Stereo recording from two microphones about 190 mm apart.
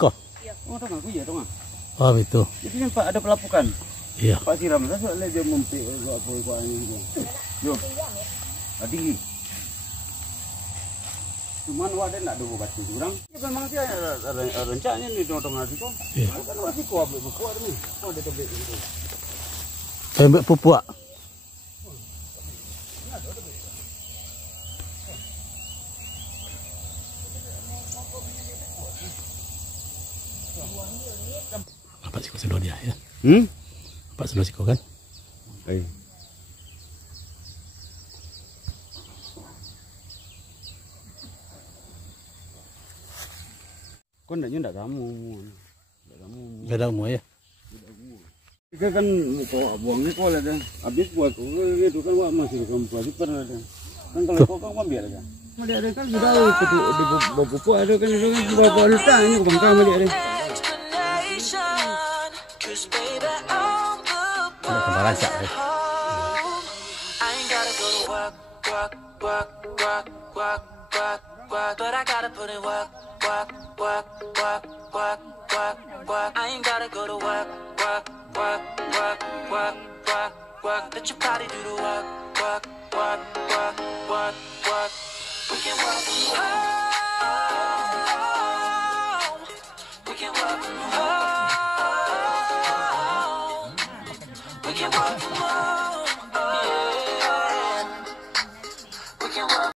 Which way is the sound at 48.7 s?
55° right (ahead or behind).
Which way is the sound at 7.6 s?
10° left (ahead or behind).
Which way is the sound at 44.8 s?
25° left (ahead or behind).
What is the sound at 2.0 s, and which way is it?
Speech, 20° left (ahead or behind).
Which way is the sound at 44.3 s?
40° left (ahead or behind).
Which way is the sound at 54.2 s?
15° right (ahead or behind).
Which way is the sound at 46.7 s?
5° left (ahead or behind).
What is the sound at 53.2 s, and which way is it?
Speech, 30° right (ahead or behind).